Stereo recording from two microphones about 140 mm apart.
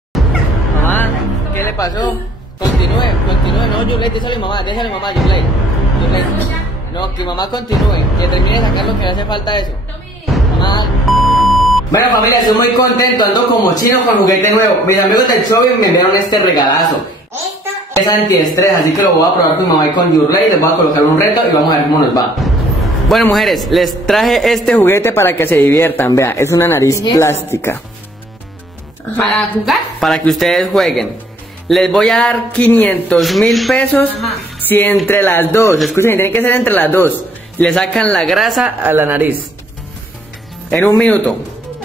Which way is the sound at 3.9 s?
35° left (ahead or behind).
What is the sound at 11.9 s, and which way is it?
A man's voice, 25° left (ahead or behind).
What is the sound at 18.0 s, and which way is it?
A man's voice, 25° left (ahead or behind).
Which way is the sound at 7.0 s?
30° left (ahead or behind).